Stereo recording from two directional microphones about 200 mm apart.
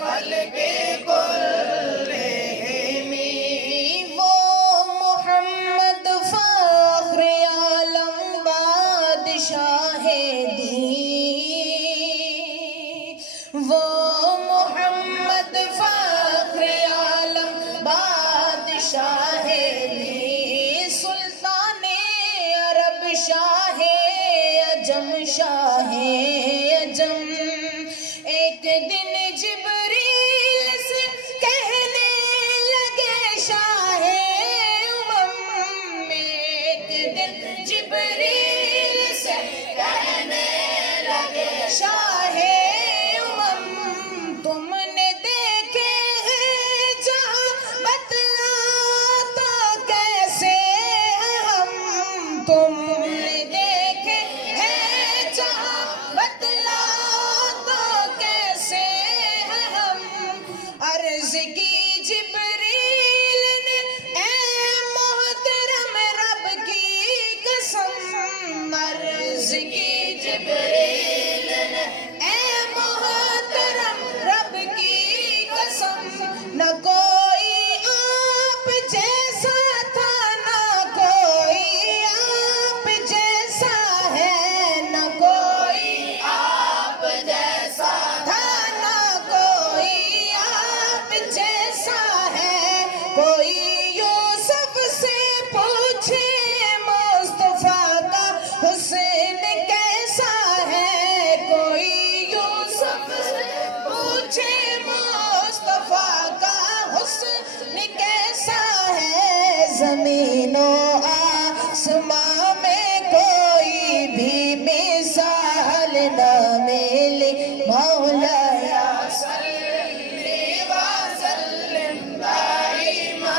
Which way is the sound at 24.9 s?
45° right (ahead or behind).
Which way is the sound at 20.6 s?
50° right (ahead or behind).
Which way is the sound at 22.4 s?
50° right (ahead or behind).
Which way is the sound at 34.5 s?
45° right (ahead or behind).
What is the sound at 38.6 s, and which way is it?
Music, 5° right (ahead or behind).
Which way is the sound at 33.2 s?
45° right (ahead or behind).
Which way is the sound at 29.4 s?
45° right (ahead or behind).